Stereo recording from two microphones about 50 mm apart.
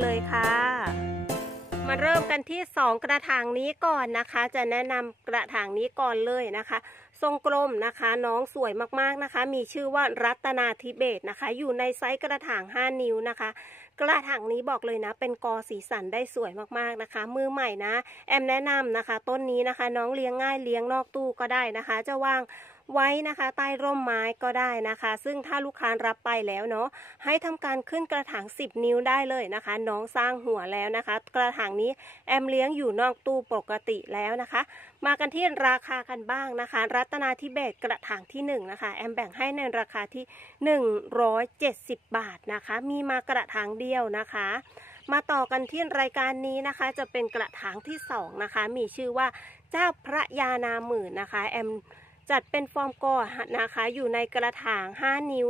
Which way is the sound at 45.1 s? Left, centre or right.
Right.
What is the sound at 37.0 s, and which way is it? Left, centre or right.
Speech, right.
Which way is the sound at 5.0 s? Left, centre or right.
Right.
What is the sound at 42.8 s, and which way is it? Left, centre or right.
Speech, right.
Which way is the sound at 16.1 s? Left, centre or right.
Right.